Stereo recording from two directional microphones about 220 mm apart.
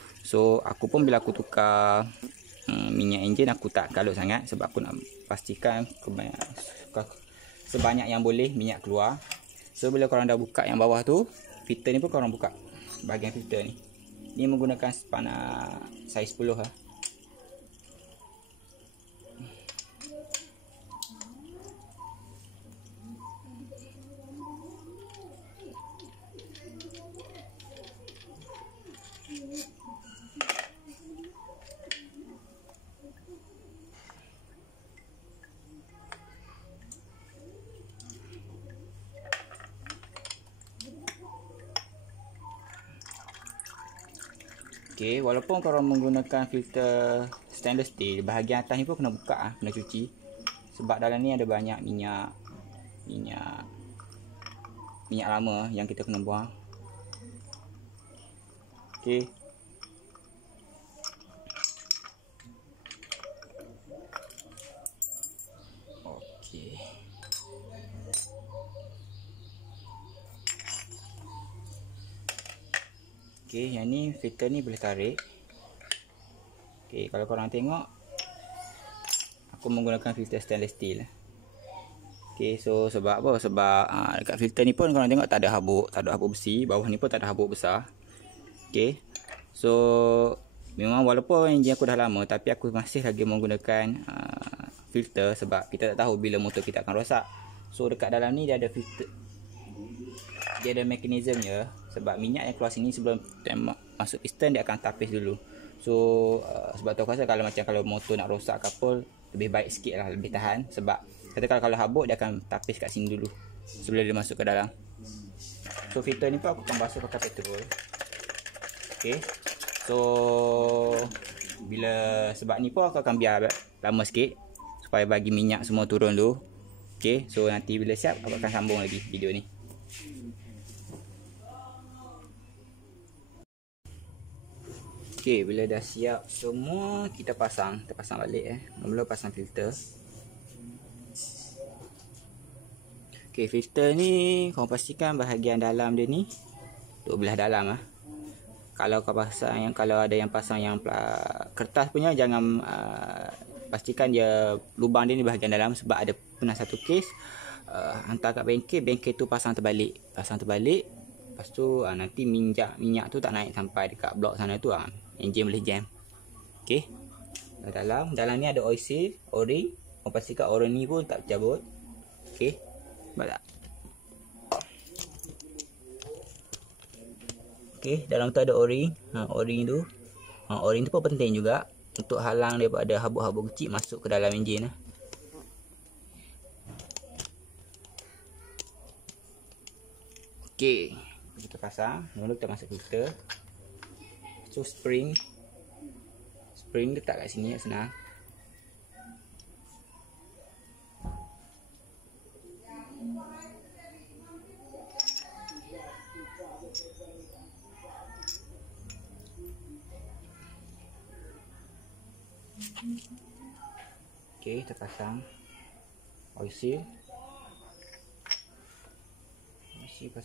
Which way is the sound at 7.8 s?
50° right (ahead or behind).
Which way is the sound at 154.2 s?
55° right (ahead or behind).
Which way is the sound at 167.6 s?
50° right (ahead or behind).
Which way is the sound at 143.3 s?
50° right (ahead or behind).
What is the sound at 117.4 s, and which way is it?
Stir, 15° right (ahead or behind).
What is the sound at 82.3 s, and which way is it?
Speech, 50° right (ahead or behind).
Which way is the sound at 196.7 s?
45° right (ahead or behind).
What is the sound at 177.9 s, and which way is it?
Speech, centre (ahead or behind).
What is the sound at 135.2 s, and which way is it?
Speech, 55° right (ahead or behind).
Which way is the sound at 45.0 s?
50° right (ahead or behind).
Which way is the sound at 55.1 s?
50° right (ahead or behind).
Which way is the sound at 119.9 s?
45° right (ahead or behind).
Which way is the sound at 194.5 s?
45° right (ahead or behind).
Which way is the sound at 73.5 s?
50° right (ahead or behind).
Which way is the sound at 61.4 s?
10° right (ahead or behind).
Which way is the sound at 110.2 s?
50° right (ahead or behind).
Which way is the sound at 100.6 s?
45° right (ahead or behind).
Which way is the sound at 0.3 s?
55° right (ahead or behind).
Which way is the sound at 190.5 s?
55° right (ahead or behind).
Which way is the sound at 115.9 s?
45° right (ahead or behind).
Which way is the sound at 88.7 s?
55° right (ahead or behind).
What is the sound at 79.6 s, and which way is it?
Speech, 50° right (ahead or behind).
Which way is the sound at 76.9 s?
45° right (ahead or behind).